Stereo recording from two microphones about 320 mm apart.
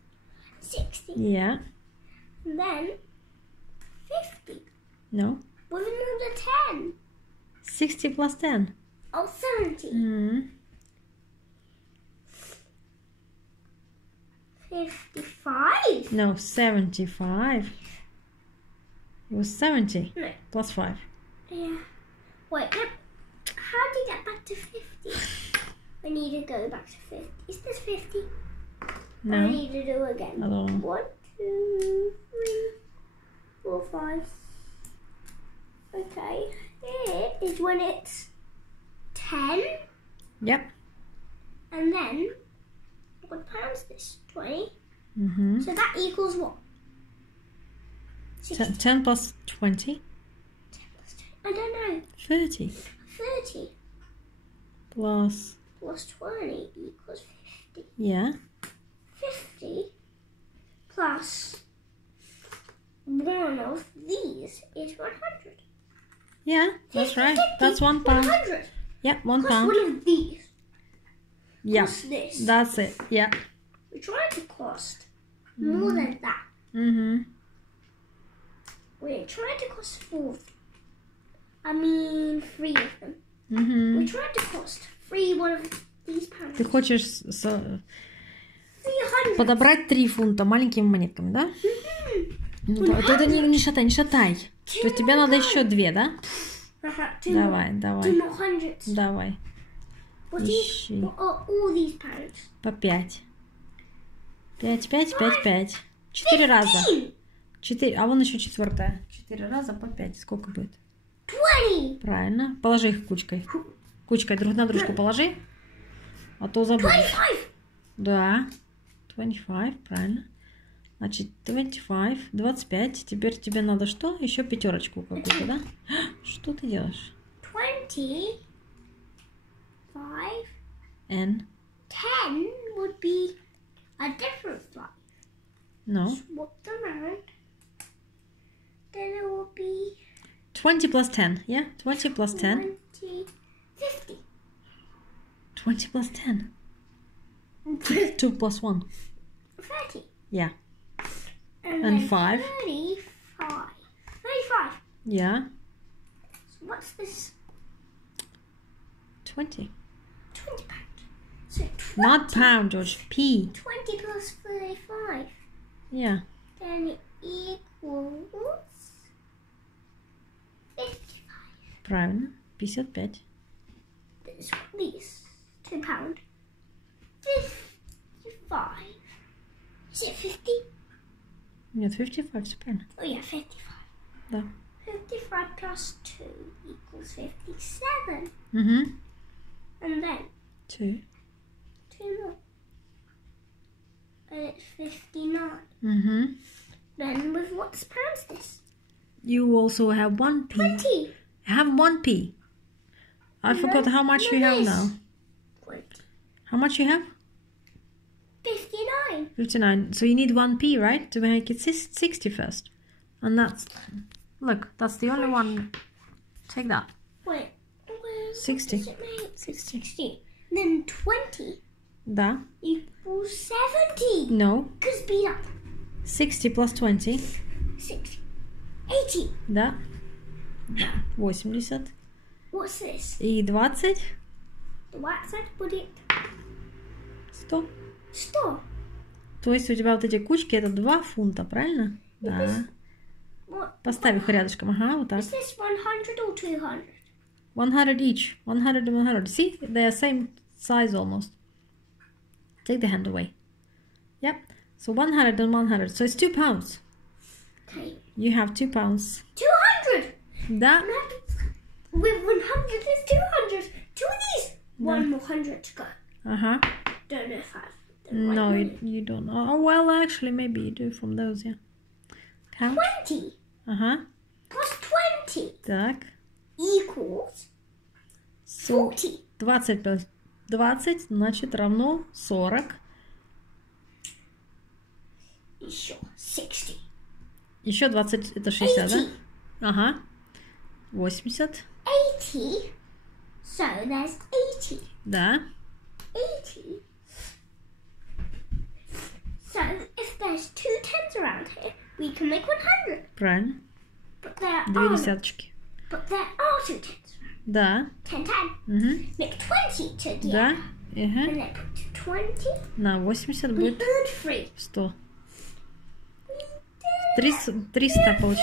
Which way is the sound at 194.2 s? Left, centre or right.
Centre.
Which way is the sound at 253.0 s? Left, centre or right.
Left.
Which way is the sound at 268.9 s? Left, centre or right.
Left.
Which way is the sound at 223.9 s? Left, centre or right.
Centre.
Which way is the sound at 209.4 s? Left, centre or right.
Left.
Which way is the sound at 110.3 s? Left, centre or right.
Left.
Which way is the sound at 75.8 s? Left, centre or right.
Centre.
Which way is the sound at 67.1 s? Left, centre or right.
Centre.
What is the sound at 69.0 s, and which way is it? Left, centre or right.
Speech, centre.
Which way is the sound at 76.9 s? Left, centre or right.
Left.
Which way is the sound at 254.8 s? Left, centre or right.
Centre.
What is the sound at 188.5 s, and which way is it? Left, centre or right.
Speech, left.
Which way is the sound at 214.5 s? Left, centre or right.
Centre.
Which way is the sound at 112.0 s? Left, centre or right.
Centre.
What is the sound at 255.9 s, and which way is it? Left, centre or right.
Speech, left.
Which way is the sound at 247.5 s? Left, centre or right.
Centre.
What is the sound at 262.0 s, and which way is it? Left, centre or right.
A woman's voice, centre.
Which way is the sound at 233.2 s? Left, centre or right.
Centre.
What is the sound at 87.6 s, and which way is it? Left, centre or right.
Speech, left.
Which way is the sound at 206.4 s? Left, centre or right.
Left.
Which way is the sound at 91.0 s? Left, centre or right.
Centre.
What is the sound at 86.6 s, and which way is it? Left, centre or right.
Speech, left.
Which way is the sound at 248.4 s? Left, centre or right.
Centre.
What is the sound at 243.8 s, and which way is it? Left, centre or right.
A woman's voice, centre.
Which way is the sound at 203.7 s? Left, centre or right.
Left.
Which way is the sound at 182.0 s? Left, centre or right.
Left.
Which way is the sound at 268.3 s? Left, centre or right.
Centre.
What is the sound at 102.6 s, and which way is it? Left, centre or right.
Speech, centre.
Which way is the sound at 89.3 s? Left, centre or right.
Centre.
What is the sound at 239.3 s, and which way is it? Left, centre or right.
Speech, left.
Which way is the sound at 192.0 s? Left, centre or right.
Centre.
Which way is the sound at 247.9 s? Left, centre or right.
Left.